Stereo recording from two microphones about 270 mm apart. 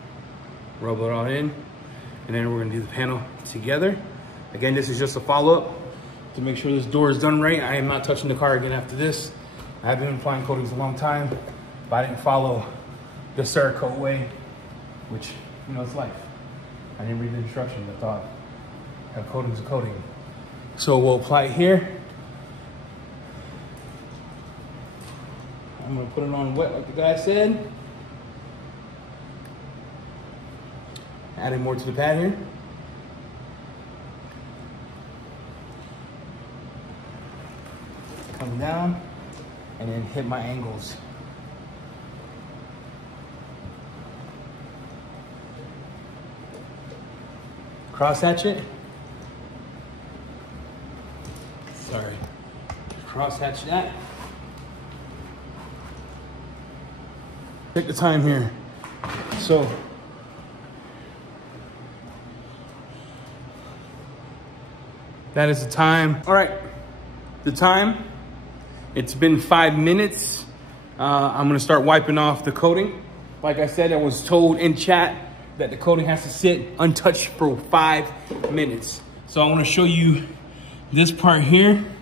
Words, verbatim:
Rub it all in, and then we're gonna do the panel together. Again, this is just a follow-up to make sure this door is done right. I am not touching the car again after this. I've been applying coatings a long time, but I didn't follow the Cerakote way, which, you know, it's life. I didn't read the instructions. I thought a coating's a coating. So we'll apply it here. I'm gonna put it on wet like the guy said. Adding more to the pad here. Come down and then hit my angles. Cross hatch it. Sorry. Cross hatch that. Take the time here. So that is the time. All right, the time. It's been five minutes. Uh, I'm gonna start wiping off the coating. Like I said, I was told in chat that the coating has to sit untouched for five minutes. So I wanna show you this part here.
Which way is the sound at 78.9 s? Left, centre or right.
Left.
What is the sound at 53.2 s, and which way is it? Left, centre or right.
Speech, centre.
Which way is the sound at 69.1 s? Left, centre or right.
Centre.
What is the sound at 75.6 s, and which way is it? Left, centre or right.
A man's voice, centre.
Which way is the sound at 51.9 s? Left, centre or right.
Centre.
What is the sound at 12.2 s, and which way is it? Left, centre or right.
A man's voice, centre.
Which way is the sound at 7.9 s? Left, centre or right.
Left.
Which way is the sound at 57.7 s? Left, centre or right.
Centre.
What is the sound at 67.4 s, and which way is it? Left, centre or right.
Speech, centre.